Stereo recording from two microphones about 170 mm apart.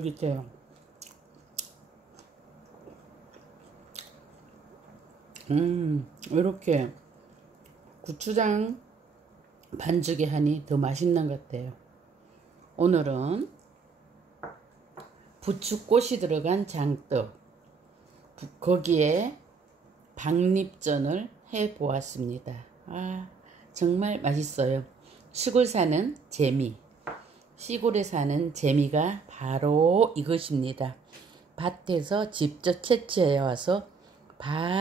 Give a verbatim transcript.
쫄깃해요. 음, 이렇게 고추장 반죽에 하니 더 맛있는 것 같아요. 오늘은 부추꽃이 들어간 장떡, 거기에 박립전을 해 보았습니다. 아, 정말 맛있어요. 시골 사는 재미, 시골에 사는 재미가 바로 이것입니다. 밭에서 직접 채취해 와서 바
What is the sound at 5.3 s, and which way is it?
Speech, 40° right (ahead or behind).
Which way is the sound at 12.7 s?
40° right (ahead or behind).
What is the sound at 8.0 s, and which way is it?
Speech, 40° right (ahead or behind).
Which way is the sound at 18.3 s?
40° right (ahead or behind).